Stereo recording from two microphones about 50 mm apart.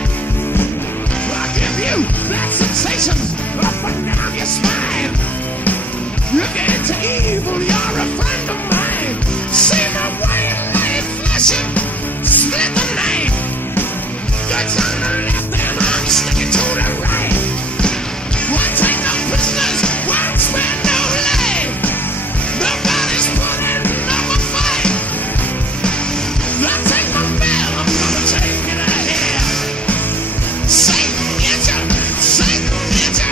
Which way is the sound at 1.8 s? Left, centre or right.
Left.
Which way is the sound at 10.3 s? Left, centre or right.
Left.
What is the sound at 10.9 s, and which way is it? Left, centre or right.
Music, centre.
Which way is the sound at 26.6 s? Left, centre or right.
Left.